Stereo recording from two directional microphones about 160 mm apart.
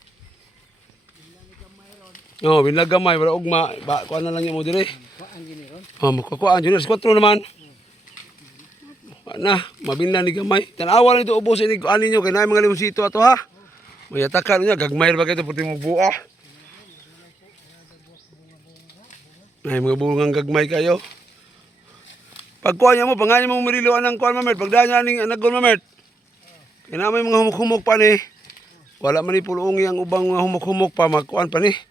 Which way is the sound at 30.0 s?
5° left (ahead or behind).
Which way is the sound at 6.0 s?
20° left (ahead or behind).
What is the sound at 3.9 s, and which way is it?
A man's voice, 25° left (ahead or behind).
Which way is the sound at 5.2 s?
55° left (ahead or behind).